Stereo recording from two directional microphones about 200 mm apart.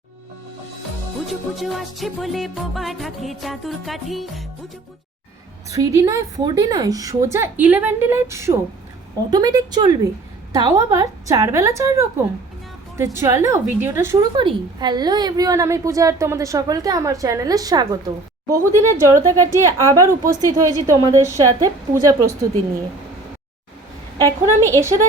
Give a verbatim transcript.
Three D নয় four D নয় সোজা eleven D light show, automatic চলবে, তাও আবার চার বেলা চার রকম। তো চলো ভিডিওটা শুরু করি। হ্যালো এভরিওয়ান, আমি পূজা আর তোমাদের সকলকে আমার চ্যানেলে স্বাগত। বহুদিনের জড়তা কাটিয়ে আবার উপস্থিত হয়েছি তোমাদের সাথে পূজা প্রস্তুতি নিয়ে। এখন আমি এসে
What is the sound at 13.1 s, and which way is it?
A woman's voice, 15° right (ahead or behind).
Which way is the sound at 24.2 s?
15° right (ahead or behind).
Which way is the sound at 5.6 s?
15° right (ahead or behind).